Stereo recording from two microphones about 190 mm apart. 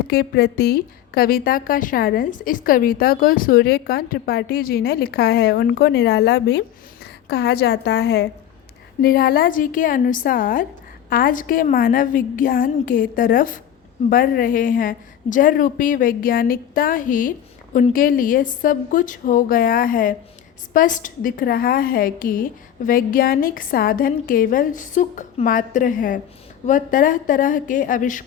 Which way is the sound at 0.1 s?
55° left (ahead or behind).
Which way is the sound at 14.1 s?
50° left (ahead or behind).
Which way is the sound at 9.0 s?
50° left (ahead or behind).